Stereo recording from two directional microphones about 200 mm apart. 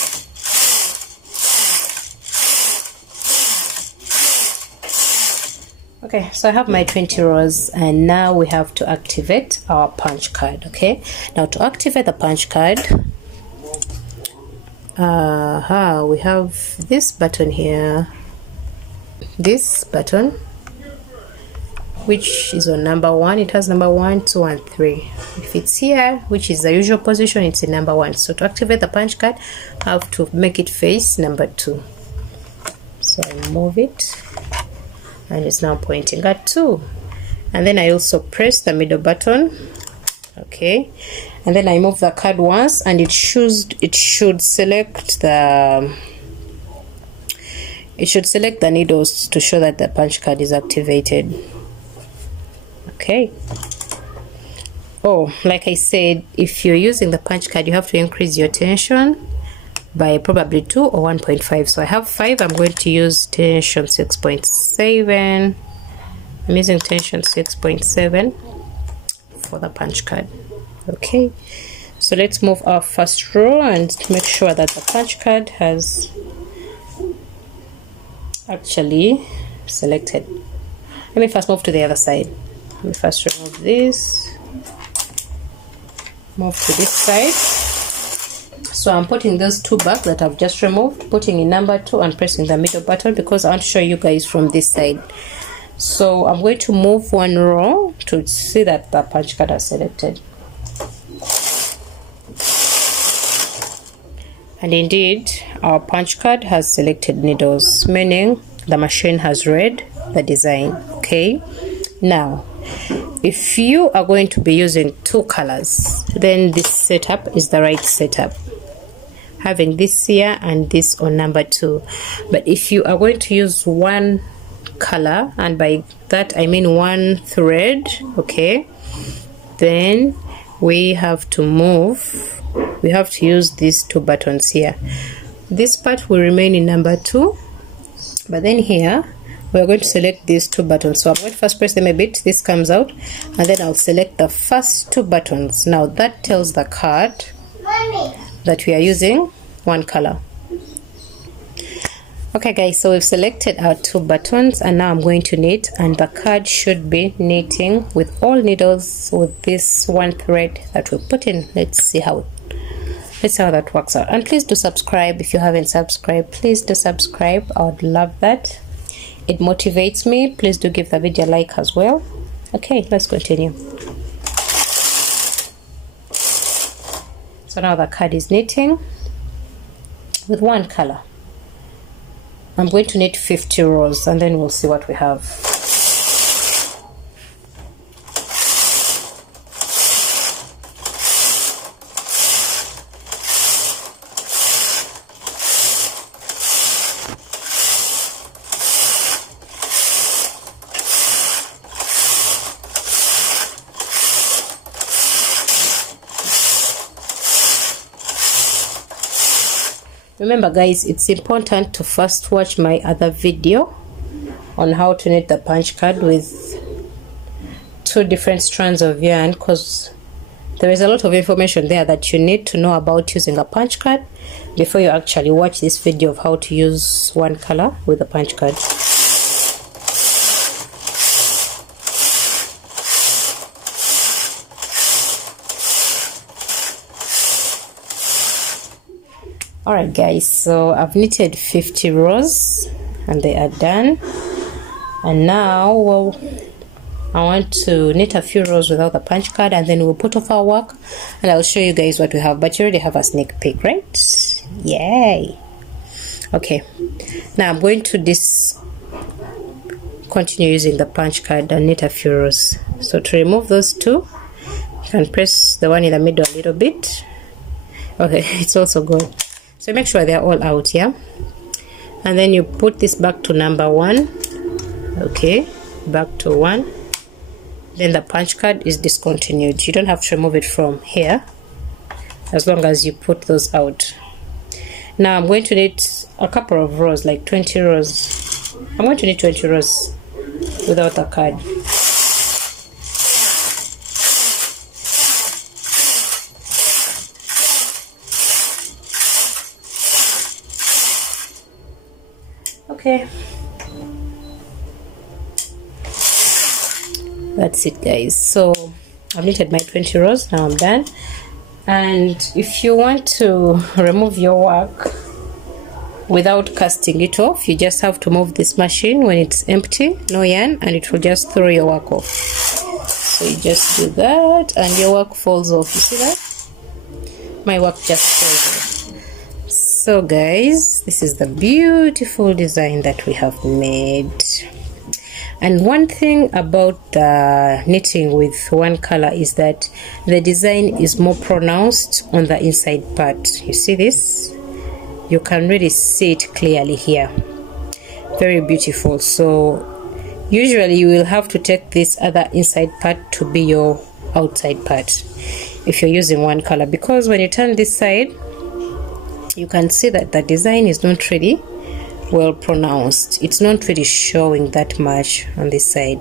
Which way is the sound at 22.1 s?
55° right (ahead or behind).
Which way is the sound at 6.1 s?
60° right (ahead or behind).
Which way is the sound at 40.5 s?
40° right (ahead or behind).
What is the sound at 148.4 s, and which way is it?
A woman's voice, 50° right (ahead or behind).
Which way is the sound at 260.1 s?
45° right (ahead or behind).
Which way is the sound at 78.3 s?
55° right (ahead or behind).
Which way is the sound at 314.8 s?
55° right (ahead or behind).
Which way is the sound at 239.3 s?
60° right (ahead or behind).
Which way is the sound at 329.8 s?
55° right (ahead or behind).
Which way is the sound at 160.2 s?
55° right (ahead or behind).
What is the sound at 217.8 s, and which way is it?
Speech, 50° right (ahead or behind).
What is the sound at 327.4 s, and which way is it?
Speech, 50° right (ahead or behind).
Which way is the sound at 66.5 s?
55° right (ahead or behind).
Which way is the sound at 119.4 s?
40° right (ahead or behind).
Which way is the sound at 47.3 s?
50° right (ahead or behind).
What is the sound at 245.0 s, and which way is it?
Speech, 55° right (ahead or behind).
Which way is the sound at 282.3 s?
50° right (ahead or behind).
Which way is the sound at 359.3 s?
45° right (ahead or behind).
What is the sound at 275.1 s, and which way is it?
Speech, 40° right (ahead or behind).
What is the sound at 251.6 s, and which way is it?
Speech, 45° right (ahead or behind).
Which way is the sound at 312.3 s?
55° right (ahead or behind).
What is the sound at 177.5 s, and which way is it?
Speech, 60° right (ahead or behind).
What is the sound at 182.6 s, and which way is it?
Speech, 55° right (ahead or behind).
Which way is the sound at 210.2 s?
50° right (ahead or behind).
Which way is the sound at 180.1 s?
55° right (ahead or behind).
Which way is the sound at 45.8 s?
45° right (ahead or behind).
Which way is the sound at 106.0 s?
35° right (ahead or behind).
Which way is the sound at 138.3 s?
40° right (ahead or behind).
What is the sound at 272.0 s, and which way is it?
Speech, 40° right (ahead or behind).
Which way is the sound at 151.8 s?
55° right (ahead or behind).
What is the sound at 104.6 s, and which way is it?
Speech, 55° right (ahead or behind).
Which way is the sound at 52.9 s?
50° right (ahead or behind).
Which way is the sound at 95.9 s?
55° right (ahead or behind).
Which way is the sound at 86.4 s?
50° right (ahead or behind).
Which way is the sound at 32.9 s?
45° right (ahead or behind).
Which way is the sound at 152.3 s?
45° right (ahead or behind).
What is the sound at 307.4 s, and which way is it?
Speech, 55° right (ahead or behind).